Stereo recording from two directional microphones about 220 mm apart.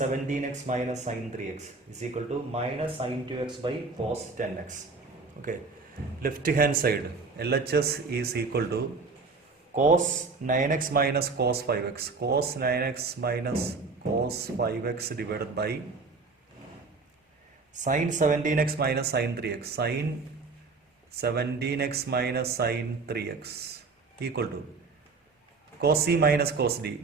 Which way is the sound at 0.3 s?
35° right (ahead or behind).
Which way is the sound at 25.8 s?
45° right (ahead or behind).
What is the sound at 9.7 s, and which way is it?
Speech, 35° right (ahead or behind).